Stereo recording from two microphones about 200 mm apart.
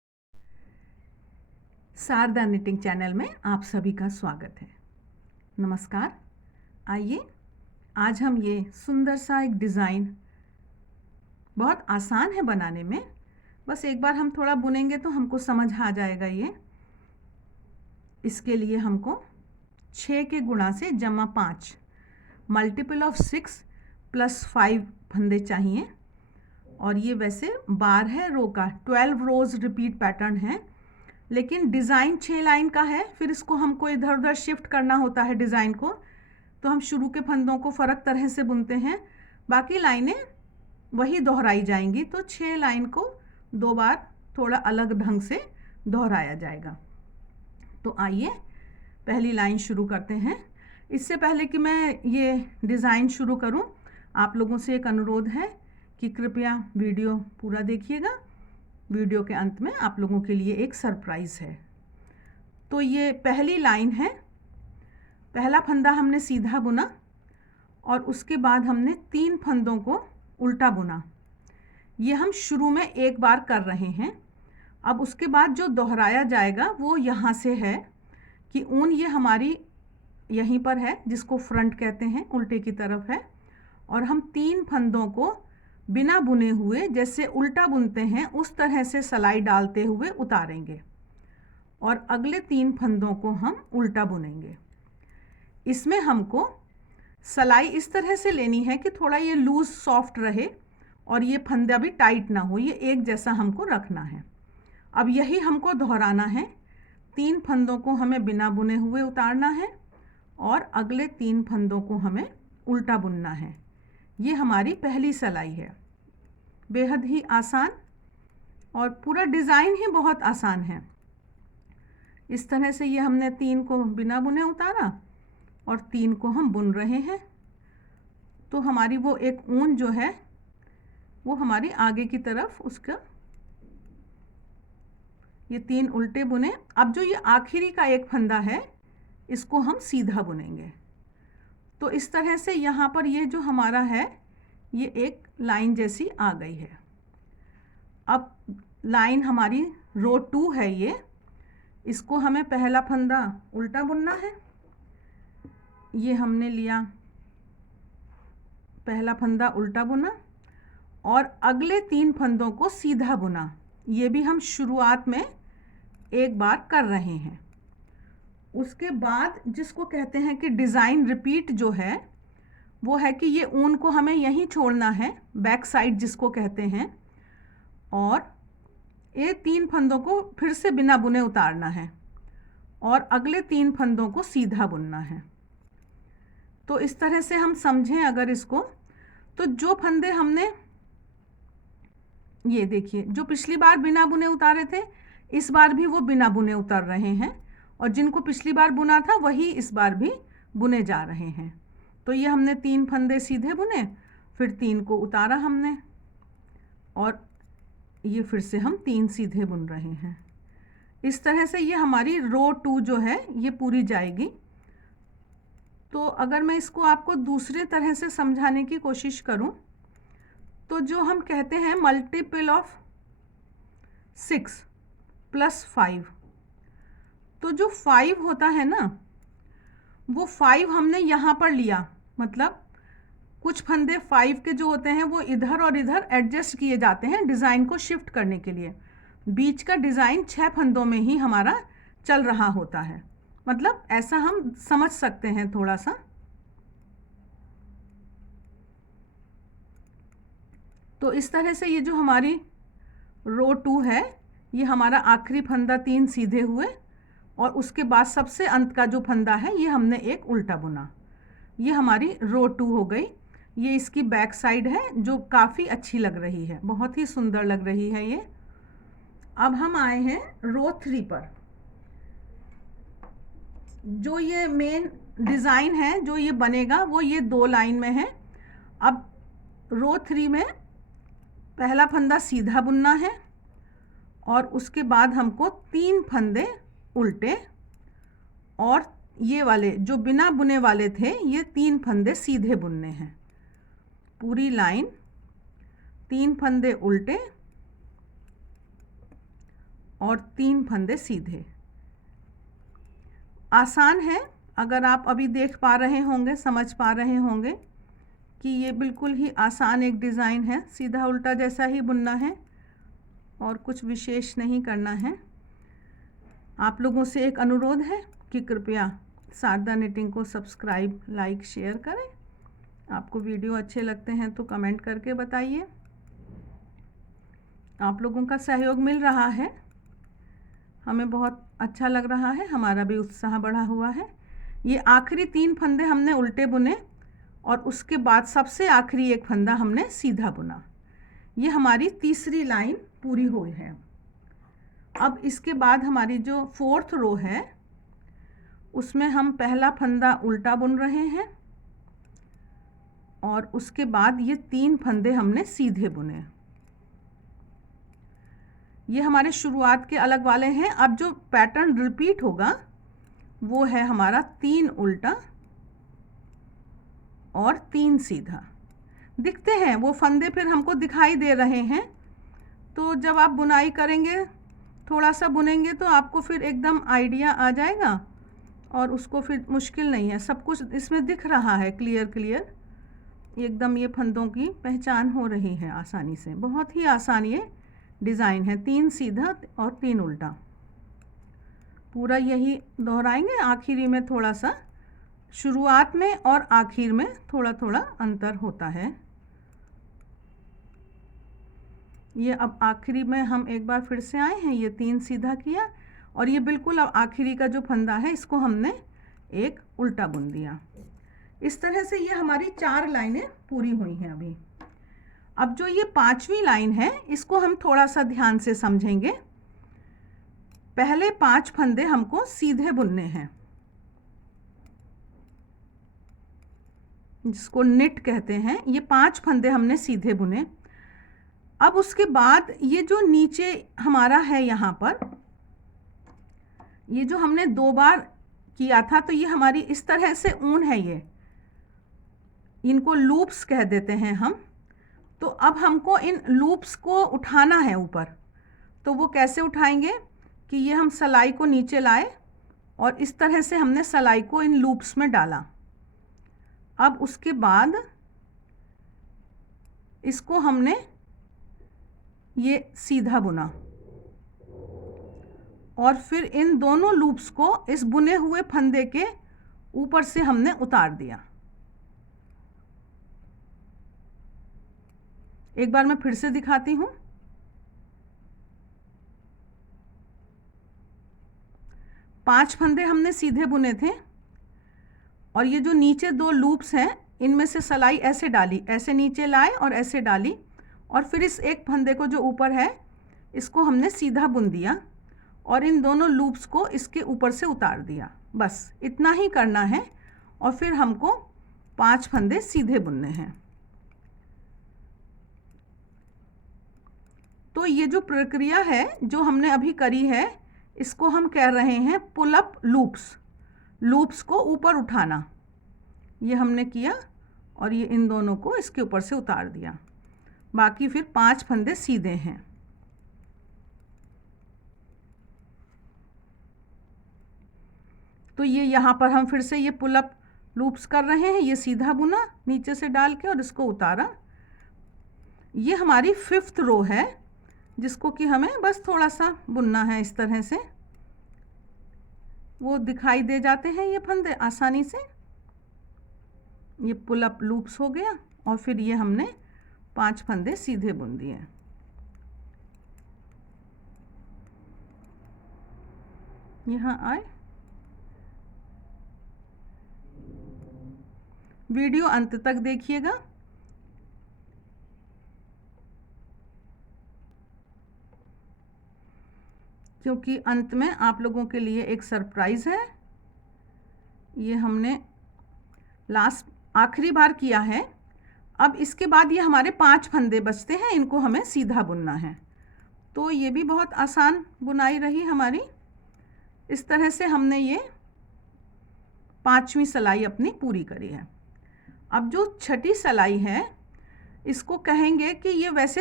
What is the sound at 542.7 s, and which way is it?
Speech, 55° right (ahead or behind).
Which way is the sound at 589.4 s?
55° right (ahead or behind).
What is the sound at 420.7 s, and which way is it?
A woman's voice, 55° right (ahead or behind).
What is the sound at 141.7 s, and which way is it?
Speech, 55° right (ahead or behind).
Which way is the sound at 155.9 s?
55° right (ahead or behind).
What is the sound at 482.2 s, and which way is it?
Speech, 55° right (ahead or behind).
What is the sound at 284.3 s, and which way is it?
A woman's voice, 55° right (ahead or behind).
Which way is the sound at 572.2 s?
55° right (ahead or behind).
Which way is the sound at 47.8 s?
60° right (ahead or behind).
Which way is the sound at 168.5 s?
55° right (ahead or behind).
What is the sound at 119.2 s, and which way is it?
Speech, 60° right (ahead or behind).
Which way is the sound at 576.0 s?
55° right (ahead or behind).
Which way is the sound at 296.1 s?
55° right (ahead or behind).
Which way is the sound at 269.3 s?
60° right (ahead or behind).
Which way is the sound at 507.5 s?
55° right (ahead or behind).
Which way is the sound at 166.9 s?
55° right (ahead or behind).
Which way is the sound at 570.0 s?
55° right (ahead or behind).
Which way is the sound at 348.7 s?
60° right (ahead or behind).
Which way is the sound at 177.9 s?
55° right (ahead or behind).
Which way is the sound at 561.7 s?
55° right (ahead or behind).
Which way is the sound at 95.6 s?
55° right (ahead or behind).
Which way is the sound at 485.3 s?
55° right (ahead or behind).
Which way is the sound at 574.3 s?
55° right (ahead or behind).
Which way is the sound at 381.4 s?
55° right (ahead or behind).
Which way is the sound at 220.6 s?
55° right (ahead or behind).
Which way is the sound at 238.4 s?
55° right (ahead or behind).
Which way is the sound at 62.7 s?
55° right (ahead or behind).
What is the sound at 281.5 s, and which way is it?
A woman's voice, 55° right (ahead or behind).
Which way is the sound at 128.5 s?
55° right (ahead or behind).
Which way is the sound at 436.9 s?
60° right (ahead or behind).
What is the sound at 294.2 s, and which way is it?
A woman's voice, 60° right (ahead or behind).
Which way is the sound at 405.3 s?
60° right (ahead or behind).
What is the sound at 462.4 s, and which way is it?
Speech, 60° right (ahead or behind).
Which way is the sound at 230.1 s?
55° right (ahead or behind).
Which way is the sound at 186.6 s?
55° right (ahead or behind).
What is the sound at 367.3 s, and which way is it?
A woman's voice, 55° right (ahead or behind).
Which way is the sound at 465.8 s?
55° right (ahead or behind).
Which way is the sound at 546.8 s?
55° right (ahead or behind).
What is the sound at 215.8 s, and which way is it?
Speech, 55° right (ahead or behind).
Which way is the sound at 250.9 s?
55° right (ahead or behind).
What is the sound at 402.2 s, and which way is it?
A woman's voice, 55° right (ahead or behind).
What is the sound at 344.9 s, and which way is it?
A woman's voice, 55° right (ahead or behind).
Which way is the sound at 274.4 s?
55° right (ahead or behind).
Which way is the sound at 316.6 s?
60° right (ahead or behind).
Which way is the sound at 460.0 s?
55° right (ahead or behind).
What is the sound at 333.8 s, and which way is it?
A woman's voice, 55° right (ahead or behind).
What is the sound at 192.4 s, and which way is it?
A woman's voice, 55° right (ahead or behind).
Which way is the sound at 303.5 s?
55° right (ahead or behind).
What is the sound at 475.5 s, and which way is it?
Speech, 55° right (ahead or behind).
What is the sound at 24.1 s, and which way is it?
A woman's voice, 55° right (ahead or behind).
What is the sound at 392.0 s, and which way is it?
A woman's voice, 55° right (ahead or behind).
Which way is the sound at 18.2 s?
55° right (ahead or behind).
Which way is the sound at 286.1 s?
60° right (ahead or behind).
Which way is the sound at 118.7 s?
55° right (ahead or behind).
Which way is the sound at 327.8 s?
60° right (ahead or behind).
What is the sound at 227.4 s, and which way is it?
Speech, 55° right (ahead or behind).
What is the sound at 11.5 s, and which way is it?
A woman's voice, 55° right (ahead or behind).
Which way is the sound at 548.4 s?
55° right (ahead or behind).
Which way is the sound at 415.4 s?
60° right (ahead or behind).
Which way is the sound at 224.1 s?
55° right (ahead or behind).